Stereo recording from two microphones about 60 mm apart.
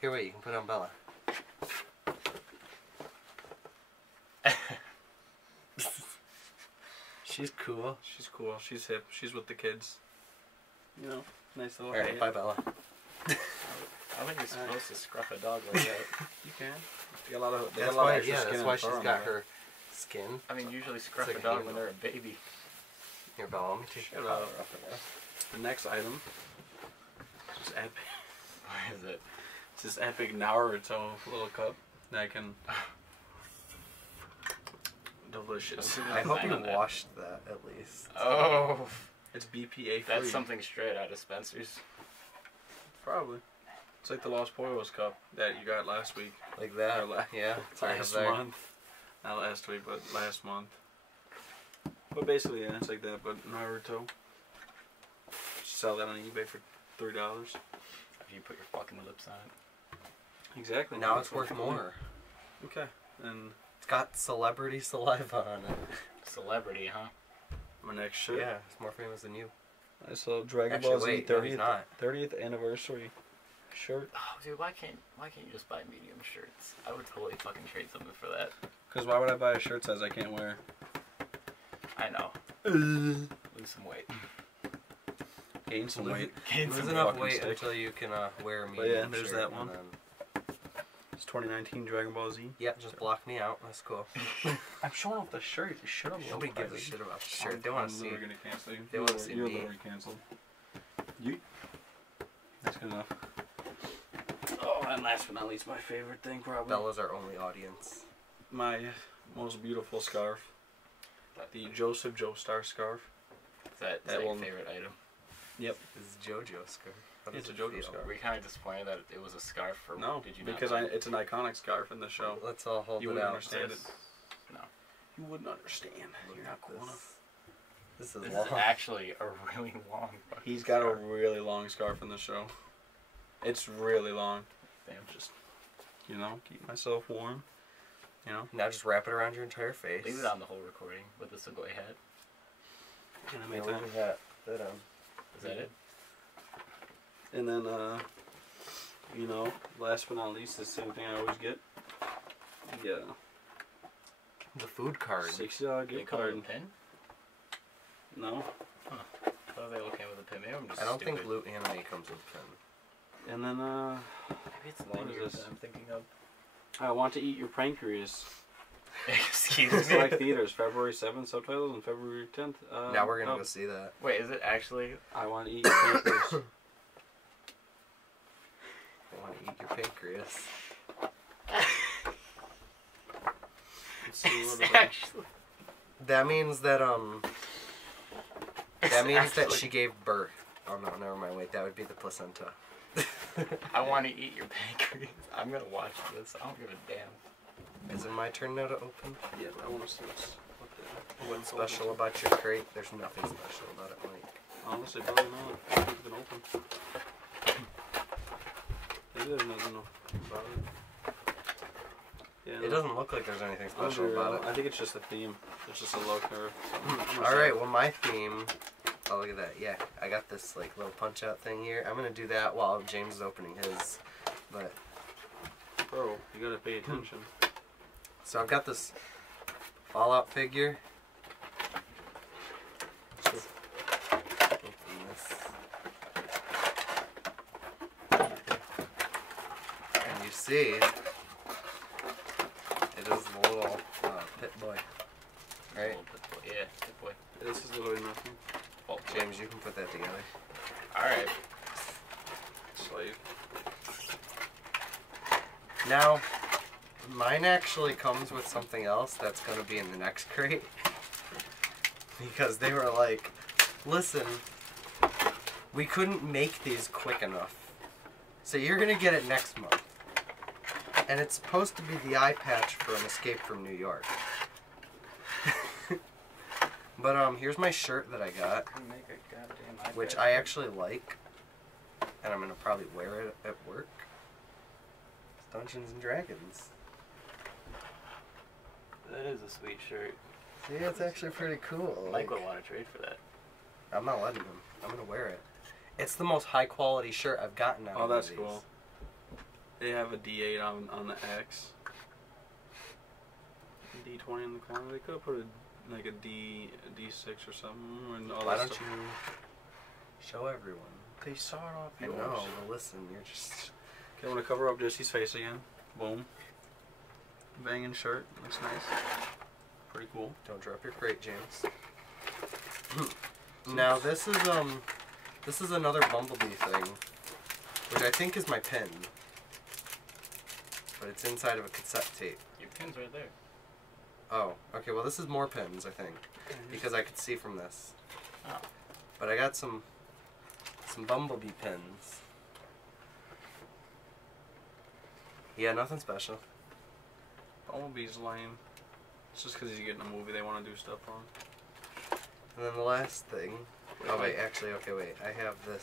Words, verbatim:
Here, wait, you can put on Bella. She's cool. She's cool. She's hip. She's with the kids. You know, nice little. Alright, bye, Bella. I don't think you're supposed right. to scruff a dog like that. You can. You got a lot of. That's why. Of yeah, that's why she's got her skin. I mean, usually scruff like a dog when they're a baby. Here, Bella. Let me take it out. The next item. Is just epic. What is it? It's this epic Naruto little cup that I can. Delicious. I hope you washed that at least. Oh. It's B P A free. That's something straight out of Spencer's. Probably. It's like the Los Pollos cup that you got last week. Like that? La yeah. Last month. Not last week, but last month. But basically, yeah, it's like that, but Naruto. Sell that on eBay for three dollars. If you put your fucking lips on it. Exactly. Now it's worth more. Okay. And it's got celebrity saliva on it. Celebrity, huh? My next shirt. Yeah, it's more famous than you. Nice little Dragon Actually, Ball Z wait, thirtieth, no, thirtieth anniversary shirt. Oh, dude, why can't why can't you just buy medium shirts? I would totally fucking trade something for that. Because why would I buy a shirt that says I can't wear? I know. Lose some weight. Gain some Lose, weight. Gain Lose some enough weight stick. Until you can uh, wear a medium shirt. But yeah, there's that one. It's twenty nineteen Dragon Ball Z. Yep, just block me out. That's cool. I'm showing off the shirt. You should have. Nobody gives a shit about the shirt. They want to see. We're gonna cancel you. They want to see me. You're canceled. You. That's good enough. Oh, and last but not least, my favorite thing probably. Bella's our only audience. My most beautiful scarf. The Joseph Joestar scarf. Is that, that your favorite item? Yep. This is JoJo scarf. It's a JoJo scarf. Were you kind of disappointed that it was a scarf? For no, did you not because I, it's an iconic scarf in the show. Let's all hold you it out. You wouldn't understand this. it. No. You wouldn't understand. Look You're not cool this. enough. This is this long. Is actually a really long He's got scarf. a really long scarf in the show. It's really long. Damn, just, you know, keep myself warm. You know? Now just wrap it around your entire face. Leave it on the whole recording with the Sugoi hat. And I made that hat. That, um, is that it? And then, uh, you know, last but not least, the same thing I always get. Yeah. The food card. sixty dollar gift card. With a pin? No. Huh. How do they look in with a pin? Maybe I'm just I don't stupid. think Loot Anime comes with a pin. And then, uh, maybe it's lanyards that I'm thinking of. I Want to Eat Your Pancreas. Excuse me. Select theaters, February seventh, subtitles, and February tenth. Uh, now we're gonna oh. go see that. Wait, is it actually? I Want to Eat Your Pancreas. I want to eat your pancreas. It's actually... That means that, um... That means actually... that she gave birth. Oh, no, never mind. Wait, that would be the placenta. I want to eat your pancreas. I'm going to watch this. I don't give a damn. Is it my turn now to open? Yeah, I want to see what's, what the, what's special about your crate. There's nothing special about it, Mike. Honestly, probably not. It's been open. Maybe there's nothing about it. Yeah, it no. doesn't look like there's anything special sure, about it. I think it's just a theme. It's just a low curve. Alright, well my theme... Oh, look at that. Yeah, I got this like little punch-out thing here. I'm going to do that while James is opening his. But... Bro, you got to pay attention. So I've got this Fallout figure. Sure. Open this. And you see... It is the little uh, Pip-Boy, right? Pip-Boy. Yeah, Pip-Boy. This is literally nothing. Well, James, you can put that together. Alright. Slave. Now, mine actually comes with something else that's going to be in the next crate. Because they were like, listen, we couldn't make these quick enough. So you're going to get it next month. And it's supposed to be the eye patch for an Escape from New York. But um, here's my shirt that I got, which I actually like, and I'm gonna probably wear it at work. It's Dungeons and Dragons. That is a sweet shirt. Yeah, it's actually pretty cool. Mike would want to trade for that. I'm not letting him. I'm gonna wear it. It's the most high quality shirt I've gotten out of these. Oh, that's cool. They have a D eight on on the X. D twenty in the corner. They could put a, like a D a D six or something. And all Why that don't stuff. you show everyone? They saw it off. I know. But listen, you're just. Okay, I'm gonna cover up Jesse's face again. Boom. Banging shirt. Looks nice. Pretty cool. Don't drop your crate, James. Now this is um, this is another Bumblebee thing, which I think is my pin. But it's inside of a cassette tape. Your pin's right there. Oh, okay, well this is more pins, I think. Because I could see from this. Oh. But I got some some Bumblebee pins. Yeah, nothing special. Bumblebee's lame. It's just because he's getting a movie they want to do stuff on. And then the last thing... Oh wait, actually, okay, wait. I have this.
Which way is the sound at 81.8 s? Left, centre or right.
Left.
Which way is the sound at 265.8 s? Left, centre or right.
Centre.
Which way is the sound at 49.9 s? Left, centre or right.
Centre.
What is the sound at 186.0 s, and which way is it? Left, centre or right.
Speech, centre.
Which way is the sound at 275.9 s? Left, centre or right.
Centre.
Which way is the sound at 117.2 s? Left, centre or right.
Centre.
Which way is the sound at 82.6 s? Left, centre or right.
Centre.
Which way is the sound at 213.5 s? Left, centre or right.
Centre.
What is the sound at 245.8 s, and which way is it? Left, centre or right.
Speech, centre.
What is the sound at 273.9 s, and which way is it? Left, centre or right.
Cash register, centre.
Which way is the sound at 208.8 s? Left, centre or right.
Right.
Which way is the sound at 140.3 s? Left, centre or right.
Centre.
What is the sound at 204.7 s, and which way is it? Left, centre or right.
Speech, right.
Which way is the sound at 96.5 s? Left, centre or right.
Centre.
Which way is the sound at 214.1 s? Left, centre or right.
Centre.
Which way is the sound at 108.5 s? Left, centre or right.
Right.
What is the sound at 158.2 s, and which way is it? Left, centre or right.
Speech, right.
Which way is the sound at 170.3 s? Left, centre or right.
Right.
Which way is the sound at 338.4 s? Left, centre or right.
Centre.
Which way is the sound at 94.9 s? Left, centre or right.
Centre.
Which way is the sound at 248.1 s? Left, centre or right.
Centre.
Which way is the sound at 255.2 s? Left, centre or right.
Centre.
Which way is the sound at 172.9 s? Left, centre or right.
Centre.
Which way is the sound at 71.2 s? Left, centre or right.
Centre.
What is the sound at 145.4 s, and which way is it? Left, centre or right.
Speech, centre.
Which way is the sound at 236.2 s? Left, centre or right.
Centre.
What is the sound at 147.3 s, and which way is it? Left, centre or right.
Speech, right.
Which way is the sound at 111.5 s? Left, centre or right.
Centre.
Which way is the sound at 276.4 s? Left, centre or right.
Centre.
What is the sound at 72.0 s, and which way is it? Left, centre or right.
Speech, right.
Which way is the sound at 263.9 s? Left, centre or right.
Centre.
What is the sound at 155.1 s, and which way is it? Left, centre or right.
Speech, right.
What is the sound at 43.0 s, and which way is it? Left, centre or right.
Speech, right.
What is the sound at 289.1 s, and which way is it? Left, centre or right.
Speech, centre.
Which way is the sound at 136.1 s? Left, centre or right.
Right.